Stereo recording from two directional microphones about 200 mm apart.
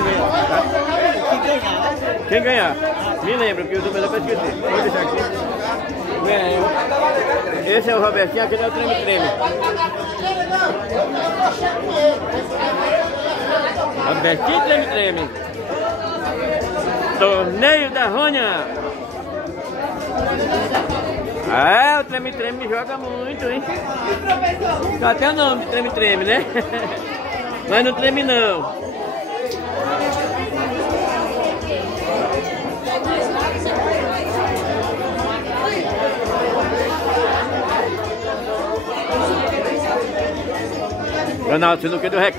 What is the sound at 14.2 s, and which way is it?
Speech, 20° left (ahead or behind).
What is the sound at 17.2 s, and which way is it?
Speech, 10° left (ahead or behind).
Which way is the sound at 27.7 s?
10° left (ahead or behind).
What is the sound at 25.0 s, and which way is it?
Speech, 20° left (ahead or behind).